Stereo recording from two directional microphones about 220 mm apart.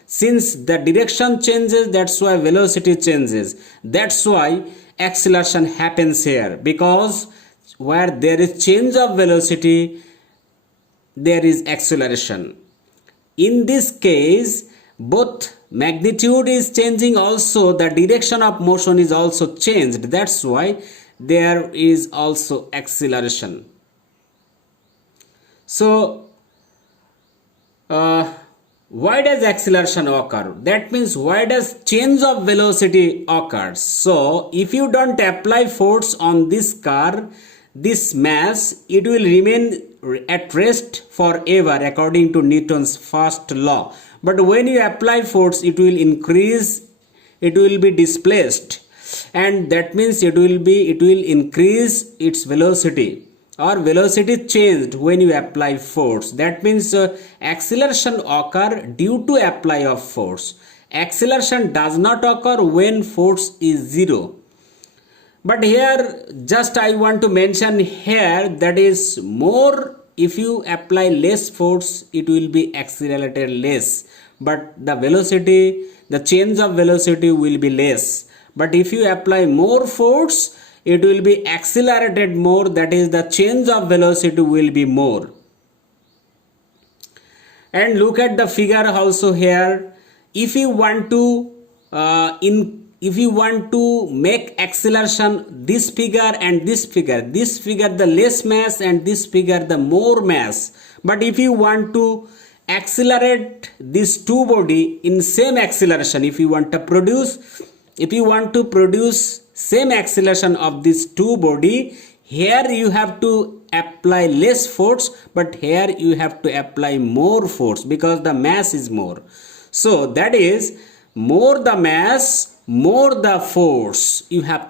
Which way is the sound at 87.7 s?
50° left (ahead or behind).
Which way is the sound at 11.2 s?
50° left (ahead or behind).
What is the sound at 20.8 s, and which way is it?
Speech, 50° left (ahead or behind).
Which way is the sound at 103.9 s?
50° left (ahead or behind).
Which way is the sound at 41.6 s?
50° left (ahead or behind).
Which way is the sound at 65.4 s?
50° left (ahead or behind).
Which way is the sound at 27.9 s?
50° left (ahead or behind).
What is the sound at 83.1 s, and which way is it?
Speech, 50° left (ahead or behind).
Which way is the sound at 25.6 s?
50° left (ahead or behind).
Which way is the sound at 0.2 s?
50° left (ahead or behind).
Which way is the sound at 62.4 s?
50° left (ahead or behind).